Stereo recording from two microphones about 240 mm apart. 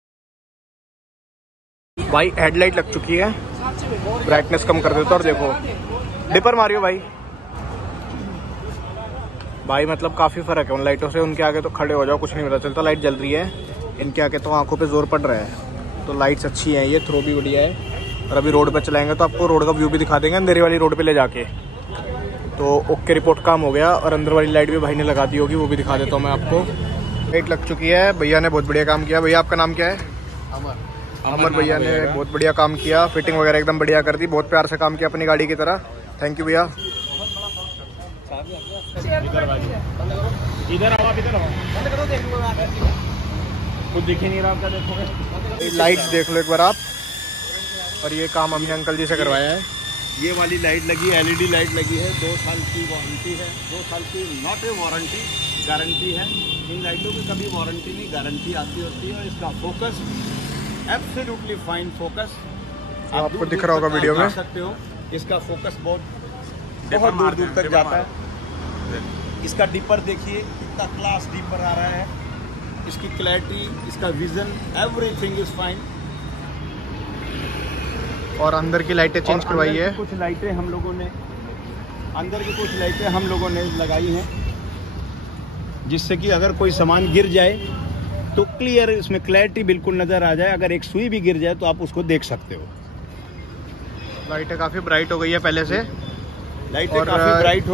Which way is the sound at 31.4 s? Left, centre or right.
Centre.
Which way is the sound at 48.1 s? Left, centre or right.
Centre.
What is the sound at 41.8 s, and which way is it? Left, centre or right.
Speech, centre.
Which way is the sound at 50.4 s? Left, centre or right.
Left.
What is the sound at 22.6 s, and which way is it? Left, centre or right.
Speech, centre.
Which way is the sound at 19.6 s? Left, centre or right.
Centre.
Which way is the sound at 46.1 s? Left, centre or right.
Centre.